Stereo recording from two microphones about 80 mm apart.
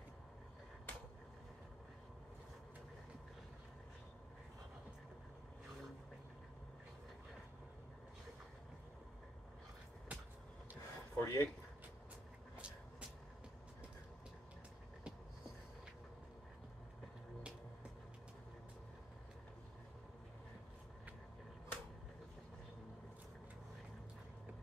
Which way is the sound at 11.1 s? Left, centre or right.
Left.